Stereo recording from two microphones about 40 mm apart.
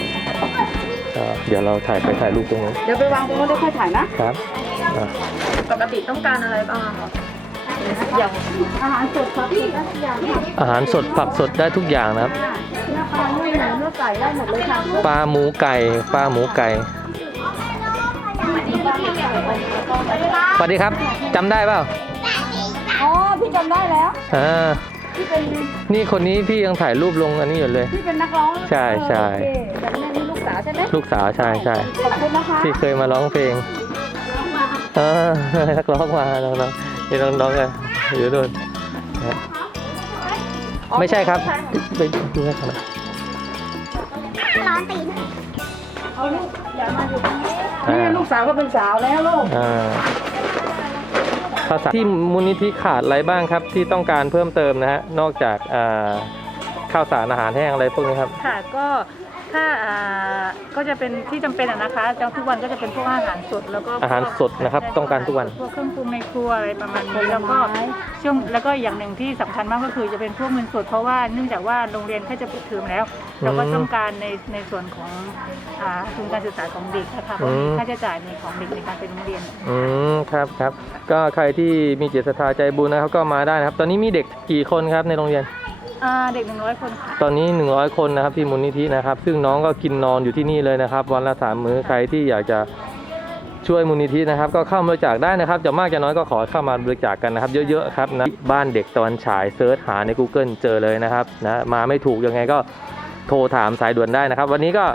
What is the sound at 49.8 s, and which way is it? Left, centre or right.
Music, centre.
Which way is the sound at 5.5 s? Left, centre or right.
Centre.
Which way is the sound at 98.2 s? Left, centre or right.
Centre.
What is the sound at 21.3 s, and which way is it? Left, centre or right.
Speech, right.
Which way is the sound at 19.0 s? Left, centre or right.
Centre.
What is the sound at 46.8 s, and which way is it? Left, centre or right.
Speech, right.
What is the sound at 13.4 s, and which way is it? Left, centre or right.
A woman's voice, left.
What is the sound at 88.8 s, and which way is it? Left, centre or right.
Speech, centre.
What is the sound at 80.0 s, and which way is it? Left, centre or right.
Speech, centre.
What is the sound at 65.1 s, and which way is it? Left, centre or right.
Speech, centre.